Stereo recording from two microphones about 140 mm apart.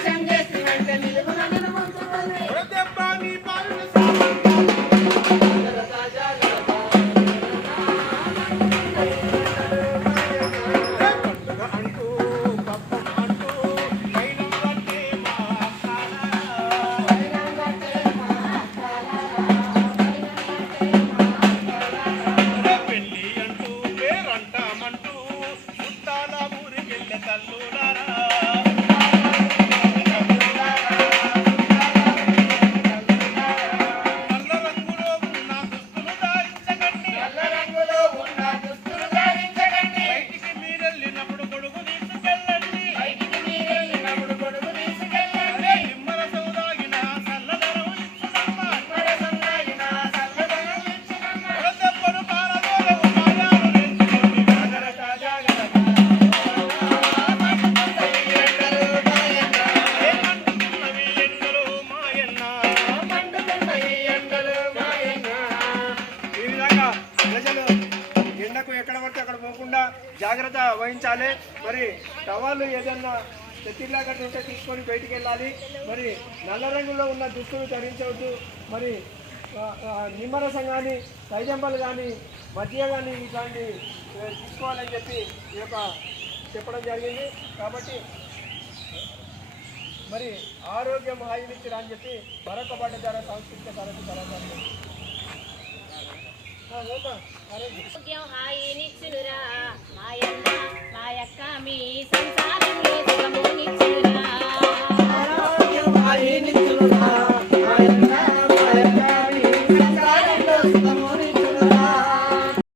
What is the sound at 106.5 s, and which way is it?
Music, 45° right (ahead or behind).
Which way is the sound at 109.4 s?
45° right (ahead or behind).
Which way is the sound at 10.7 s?
5° left (ahead or behind).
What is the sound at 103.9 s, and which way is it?
Music, 10° left (ahead or behind).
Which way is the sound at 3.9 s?
25° right (ahead or behind).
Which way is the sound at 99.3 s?
10° left (ahead or behind).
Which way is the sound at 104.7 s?
15° right (ahead or behind).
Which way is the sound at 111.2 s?
35° right (ahead or behind).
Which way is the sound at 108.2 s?
50° right (ahead or behind).